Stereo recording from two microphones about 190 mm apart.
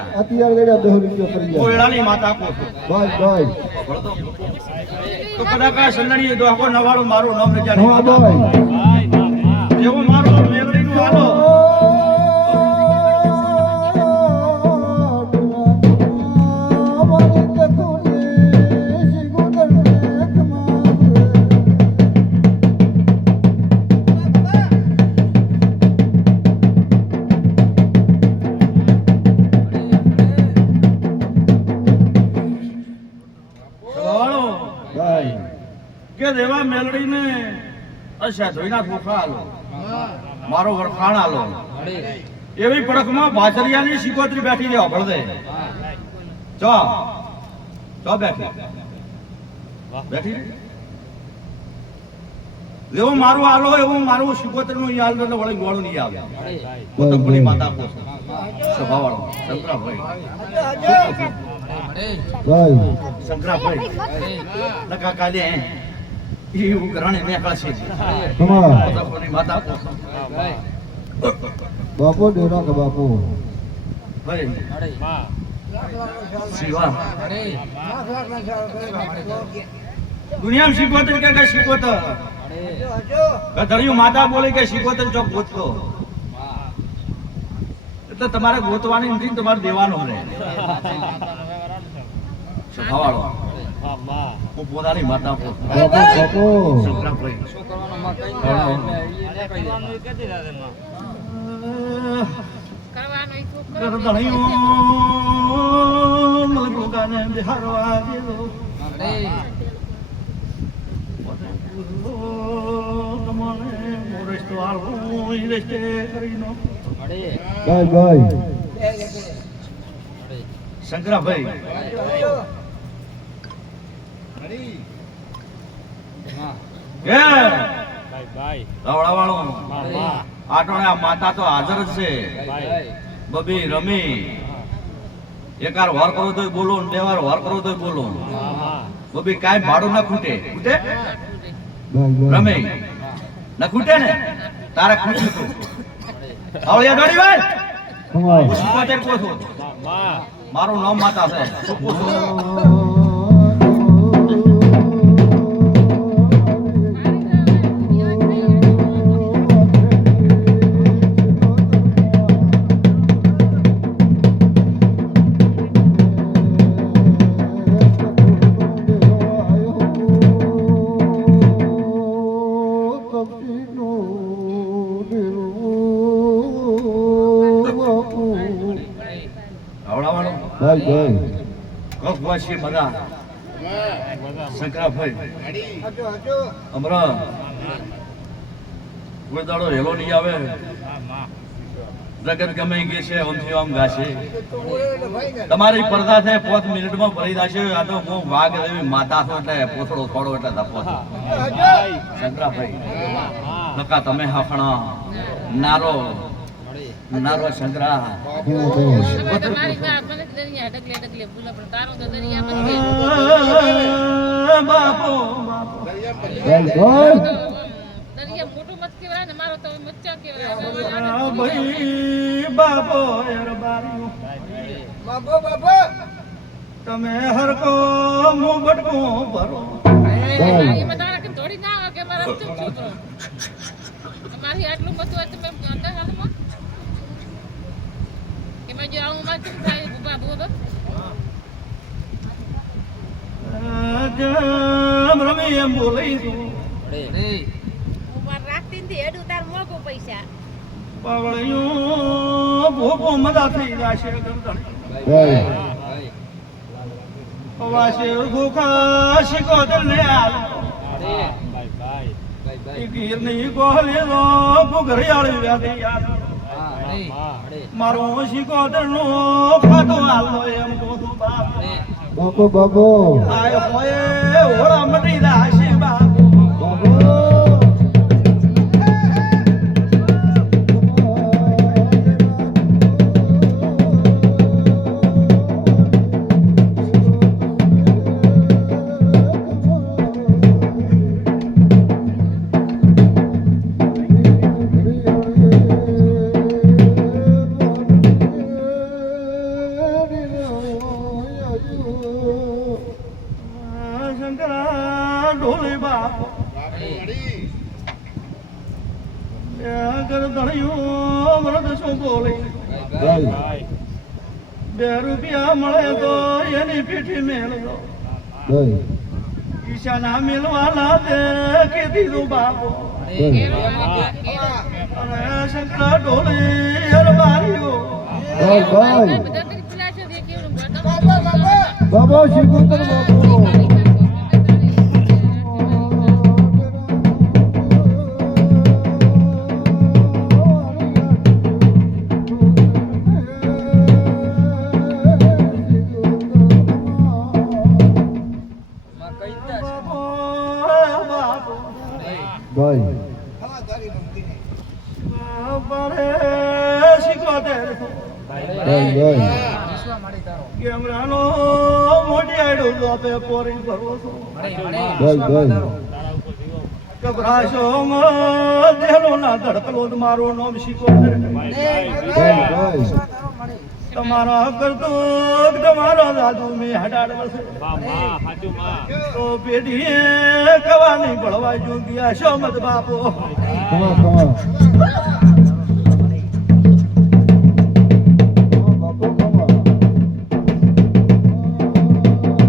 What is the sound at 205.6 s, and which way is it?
A man's voice, 10° left (ahead or behind).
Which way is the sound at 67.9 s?
35° left (ahead or behind).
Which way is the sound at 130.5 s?
5° left (ahead or behind).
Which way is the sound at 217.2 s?
65° right (ahead or behind).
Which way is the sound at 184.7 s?
10° left (ahead or behind).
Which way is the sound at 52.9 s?
15° left (ahead or behind).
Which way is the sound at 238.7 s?
65° right (ahead or behind).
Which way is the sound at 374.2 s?
5° left (ahead or behind).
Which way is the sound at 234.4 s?
65° right (ahead or behind).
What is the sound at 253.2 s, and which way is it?
A man's voice, 10° left (ahead or behind).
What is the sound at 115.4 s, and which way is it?
A man's voice, 5° left (ahead or behind).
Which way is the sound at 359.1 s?
50° left (ahead or behind).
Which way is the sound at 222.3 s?
10° left (ahead or behind).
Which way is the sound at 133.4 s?
10° left (ahead or behind).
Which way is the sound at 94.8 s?
15° left (ahead or behind).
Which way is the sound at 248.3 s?
45° right (ahead or behind).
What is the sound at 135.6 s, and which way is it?
A man's voice, 10° left (ahead or behind).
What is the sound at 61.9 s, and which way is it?
A man's voice, 25° right (ahead or behind).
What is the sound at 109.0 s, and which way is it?
Speech, 25° right (ahead or behind).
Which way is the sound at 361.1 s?
5° left (ahead or behind).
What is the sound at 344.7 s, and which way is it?
Music, 60° left (ahead or behind).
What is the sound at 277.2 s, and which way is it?
Music, 55° left (ahead or behind).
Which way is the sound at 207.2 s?
10° left (ahead or behind).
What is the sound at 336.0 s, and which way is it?
Music, 55° left (ahead or behind).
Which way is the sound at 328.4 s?
60° right (ahead or behind).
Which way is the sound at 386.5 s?
60° left (ahead or behind).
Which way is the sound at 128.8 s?
5° left (ahead or behind).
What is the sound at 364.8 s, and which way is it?
A man's voice, 25° left (ahead or behind).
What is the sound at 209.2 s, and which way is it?
Speech, 65° right (ahead or behind).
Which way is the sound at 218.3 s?
65° right (ahead or behind).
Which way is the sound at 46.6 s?
20° left (ahead or behind).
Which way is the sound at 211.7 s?
65° right (ahead or behind).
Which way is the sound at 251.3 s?
10° left (ahead or behind).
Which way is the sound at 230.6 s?
65° right (ahead or behind).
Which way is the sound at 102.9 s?
65° right (ahead or behind).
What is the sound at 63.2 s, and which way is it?
A man's voice, 10° left (ahead or behind).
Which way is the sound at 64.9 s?
10° left (ahead or behind).